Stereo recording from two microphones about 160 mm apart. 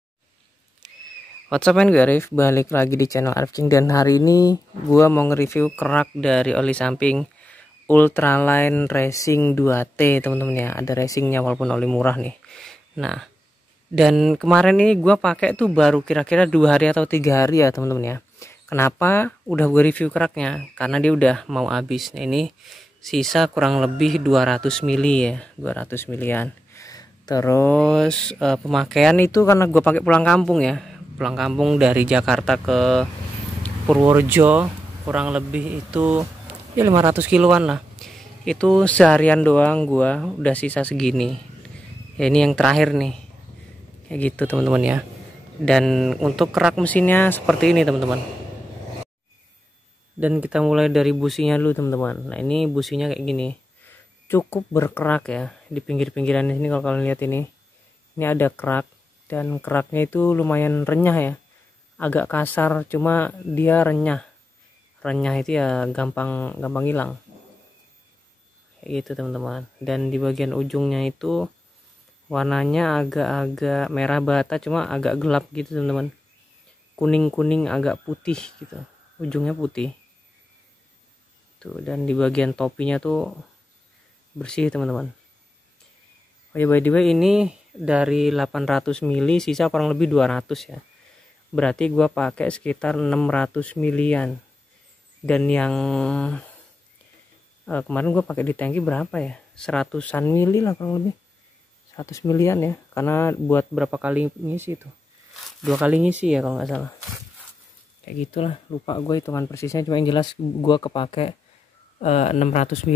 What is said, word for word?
What's up man, gue Arif, balik lagi di channel Arif Cing. Dan hari ini gue mau nge-review kerak dari oli samping Ultraline Racing dua T teman-teman ya. Ada racingnya walaupun oli murah nih. Nah, dan kemarin ini gue pakai tuh baru kira-kira dua hari atau tiga hari ya teman-teman ya. Kenapa udah gue review keraknya? Karena dia udah mau habis. Nah, ini sisa kurang lebih dua ratus mili ya, dua ratus milian. Terus eh, pemakaian itu karena gue pakai pulang kampung ya. Pulang kampung dari Jakarta ke Purworejo kurang lebih itu ya lima ratus kiloan lah. Itu seharian doang gua udah sisa segini ya. Ini yang terakhir nih kayak gitu teman-teman ya. Dan untuk kerak mesinnya seperti ini teman-teman. Dan kita mulai dari businya dulu teman-teman. Nah ini businya kayak gini, cukup berkerak ya. Di pinggir-pinggiran ini kalau kalian lihat ini ini ada kerak. Dan keraknya itu lumayan renyah ya, agak kasar, cuma dia renyah. Renyah itu ya gampang gampang hilang. Kayak gitu teman-teman. Dan di bagian ujungnya itu warnanya agak-agak merah bata, cuma agak gelap gitu teman-teman. Kuning-kuning agak putih gitu. Ujungnya putih. Tuh, dan di bagian topinya tuh bersih teman-teman. Oh ya, by the way ini dari delapan ratus mili sisa kurang lebih dua ratus ya. Berarti gua pakai sekitar enam ratus milian. Dan yang uh, kemarin gua pakai di tangki berapa ya? seratusan mili lah kurang lebih. seratus milian ya. Karena buat berapa kali ngisi itu? Dua kali ngisi ya kalau nggak salah. Kayak gitulah, lupa gue hitungan persisnya, cuma yang jelas gua kepake uh, enam ratus milian.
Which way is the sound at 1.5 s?
5° left (ahead or behind).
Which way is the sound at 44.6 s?
5° right (ahead or behind).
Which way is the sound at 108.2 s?
40° left (ahead or behind).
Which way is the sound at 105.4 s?
Centre (ahead or behind).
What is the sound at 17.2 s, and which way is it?
Speech, 20° left (ahead or behind).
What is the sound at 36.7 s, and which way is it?
Speech, 20° right (ahead or behind).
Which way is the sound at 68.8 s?
Centre (ahead or behind).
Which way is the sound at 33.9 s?
15° right (ahead or behind).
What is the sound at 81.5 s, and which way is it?
Speech, 5° left (ahead or behind).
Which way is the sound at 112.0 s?
45° left (ahead or behind).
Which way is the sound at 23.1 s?
Centre (ahead or behind).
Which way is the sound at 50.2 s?
10° right (ahead or behind).